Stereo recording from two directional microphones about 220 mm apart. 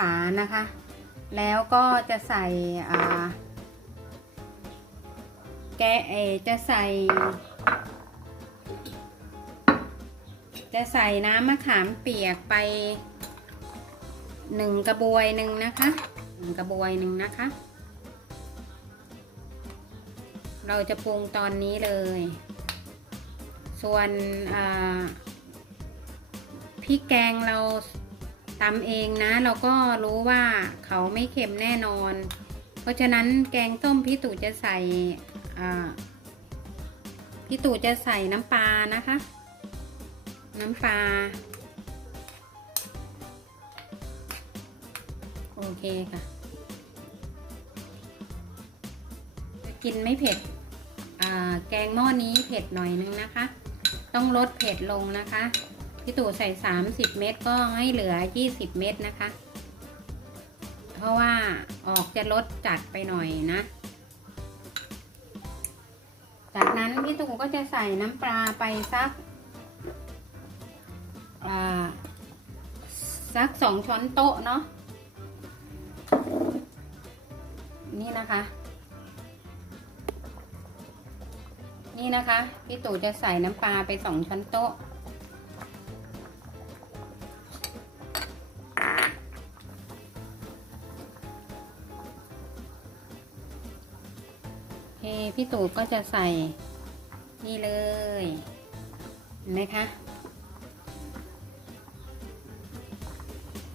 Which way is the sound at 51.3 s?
45° right (ahead or behind).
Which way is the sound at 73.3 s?
35° right (ahead or behind).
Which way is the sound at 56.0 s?
45° right (ahead or behind).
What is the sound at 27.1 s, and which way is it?
A woman's voice, 50° right (ahead or behind).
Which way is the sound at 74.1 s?
15° right (ahead or behind).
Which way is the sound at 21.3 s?
50° right (ahead or behind).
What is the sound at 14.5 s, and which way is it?
A woman's voice, 45° right (ahead or behind).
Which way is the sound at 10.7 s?
30° right (ahead or behind).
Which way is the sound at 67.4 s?
10° right (ahead or behind).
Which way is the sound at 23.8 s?
50° right (ahead or behind).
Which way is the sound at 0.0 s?
15° right (ahead or behind).